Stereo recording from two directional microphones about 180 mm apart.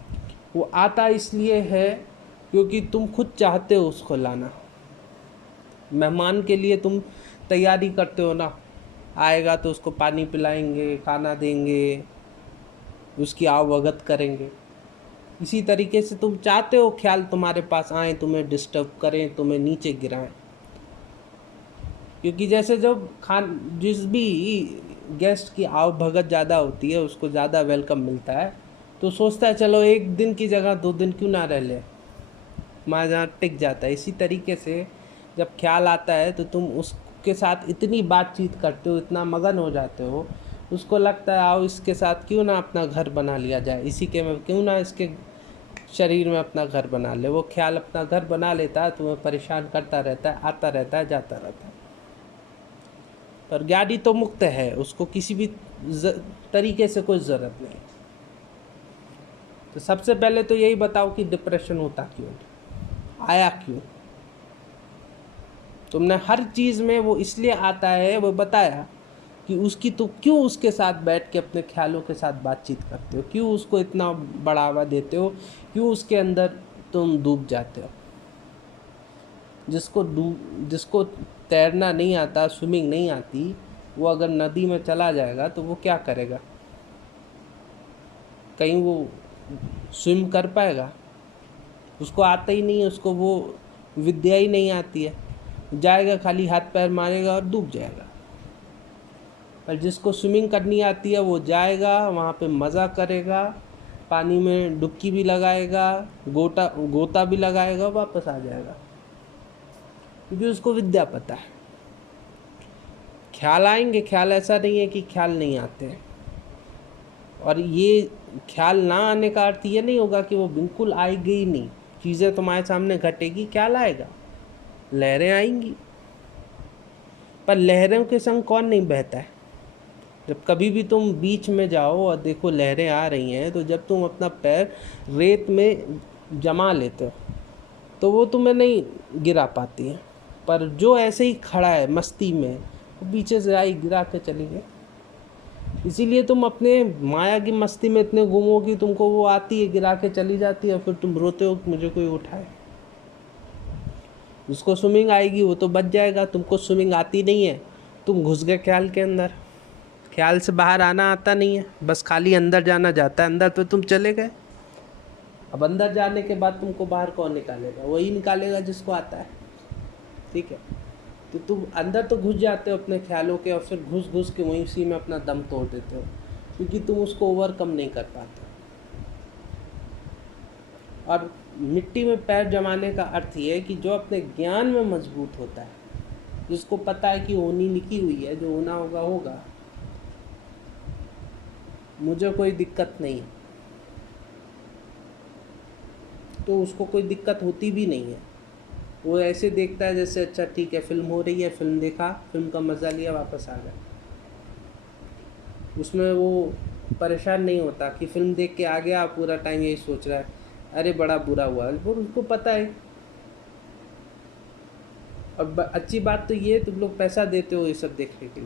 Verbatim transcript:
वो आता इसलिए है क्योंकि तुम खुद चाहते हो उसको लाना। मेहमान के लिए तुम तैयारी करते हो ना, आएगा तो उसको पानी पिलाएंगे, खाना देंगे, उसकी आवभगत करेंगे। इसी तरीके से तुम चाहते हो ख्याल तुम्हारे पास आए, तुम्हें डिस्टर्ब करें, तुम्हें नीचे गिराएं। क्योंकि जैसे जब खान जिस भी गेस्ट की आवभगत ज़्यादा होती है उसको ज़्यादा वेलकम मिलता है, तो सोचता है चलो एक दिन की जगह दो दिन क्यों ना रह ले, वहाँ जहाँ टिक जाता है। इसी तरीके से जब ख्याल आता है तो तुम उसके साथ इतनी बातचीत करते हो, इतना मगन हो जाते हो, उसको लगता है आओ इसके साथ क्यों ना अपना घर बना लिया जाए, इसी के में क्यों ना इसके शरीर में अपना घर बना ले। वो ख्याल अपना घर बना लेता है, तुम्हें परेशान करता रहता है, आता रहता है, जाता रहता है। पर ज्ञानी तो मुक्त है, उसको किसी भी तरीके से कोई ज़रूरत नहीं। तो सबसे पहले तो यही बताओ कि डिप्रेशन होता क्यों, आया क्यों। तुमने हर चीज़ में वो इसलिए आता है वो बताया कि उसकी तो क्यों उसके साथ बैठ के अपने ख्यालों के साथ बातचीत करते हो, क्यों उसको इतना बढ़ावा देते हो, क्यों उसके अंदर तुम डूब जाते हो। जिसको डूब जिसको तैरना नहीं आता, स्विमिंग नहीं आती, वो अगर नदी में चला जाएगा तो वो क्या करेगा, कहीं वो स्विम कर पाएगा? उसको आता ही नहीं है, उसको वो विद्या ही नहीं आती है, जाएगा खाली हाथ पैर मारेगा और डूब जाएगा। पर जिसको स्विमिंग करनी आती है वो जाएगा, वहाँ पे मज़ा करेगा, पानी में डुबकी भी लगाएगा, गोता गोता भी लगाएगा, वापस आ जाएगा, क्योंकि उसको विद्या पता है। ख्याल आएंगे, ख्याल ऐसा नहीं है कि ख्याल नहीं आते हैं। और ये ख्याल ना आने का अर्थ ये नहीं होगा कि वो बिल्कुल आएगी ही नहीं। चीज़ें तुम्हारे सामने घटेगी, ख्याल आएगा, लहरें आएंगी। पर लहरों के संग कौन नहीं बहता है? जब कभी भी तुम बीच में जाओ और देखो लहरें आ रही हैं, तो जब तुम अपना पैर रेत में जमा लेते हो तो वो तुम्हें नहीं गिरा पाती हैं। पर जो ऐसे ही खड़ा है मस्ती में, वो पीछे से आई गिरा के चली गई। इसीलिए तुम अपने माया की मस्ती में इतने गुम हो कि तुमको वो आती है, गिरा के चली जाती है, फिर तुम रोते हो कि मुझे कोई उठाए। जिसको स्विमिंग आएगी वो तो बच जाएगा, तुमको स्विमिंग आती नहीं है, तुम घुस गए ख्याल के अंदर। ख्याल से बाहर आना आता नहीं है, बस खाली अंदर जाना जाता है। अंदर तो तुम चले गए, अब अंदर जाने के बाद तुमको बाहर कौन निकालेगा? वही निकालेगा जिसको आता है। ठीक है, तो तुम अंदर तो घुस जाते हो अपने ख्यालों के, और फिर घुस घुस के वहीं उसी में अपना दम तोड़ देते हो, क्योंकि तुम उसको ओवरकम नहीं कर पाते। और मिट्टी में पैर जमाने का अर्थ ये है कि जो अपने ज्ञान में मजबूत होता है, जिसको पता है कि होनी लिखी हुई है, जो होना होगा होगा, मुझे कोई दिक्कत नहीं है, तो उसको कोई दिक्कत होती भी नहीं है। वो ऐसे देखता है जैसे अच्छा ठीक है फिल्म हो रही है, फिल्म देखा, फिल्म का मज़ा लिया, वापस आ गया। उसमें वो परेशान नहीं होता कि फिल्म देख के आ गया, पूरा टाइम यही सोच रहा है अरे बड़ा बुरा हुआ। वो उसको पता है। अब अच्छी बात तो ये तुम लोग पैसा देते हो ये सब देखने के लिए।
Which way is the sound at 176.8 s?
30° left (ahead or behind).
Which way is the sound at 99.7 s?
40° left (ahead or behind).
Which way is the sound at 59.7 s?
45° left (ahead or behind).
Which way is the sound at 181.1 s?
35° left (ahead or behind).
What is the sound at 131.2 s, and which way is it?
Speech, 40° left (ahead or behind).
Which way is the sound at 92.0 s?
40° left (ahead or behind).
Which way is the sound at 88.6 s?
40° left (ahead or behind).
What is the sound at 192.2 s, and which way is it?
Speech, 40° left (ahead or behind).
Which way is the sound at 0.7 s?
45° left (ahead or behind).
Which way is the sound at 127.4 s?
40° left (ahead or behind).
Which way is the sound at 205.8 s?
45° left (ahead or behind).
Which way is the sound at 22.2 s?
40° left (ahead or behind).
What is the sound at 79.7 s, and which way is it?
Speech, 30° left (ahead or behind).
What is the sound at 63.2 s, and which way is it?
Speech, 40° left (ahead or behind).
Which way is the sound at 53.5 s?
40° left (ahead or behind).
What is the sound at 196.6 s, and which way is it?
Speech, 45° left (ahead or behind).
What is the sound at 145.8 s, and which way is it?
Speech, 35° left (ahead or behind).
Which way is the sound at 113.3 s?
45° left (ahead or behind).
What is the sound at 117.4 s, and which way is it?
Speech, 40° left (ahead or behind).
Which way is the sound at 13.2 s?
40° left (ahead or behind).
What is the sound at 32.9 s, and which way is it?
Speech, 45° left (ahead or behind).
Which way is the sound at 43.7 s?
35° left (ahead or behind).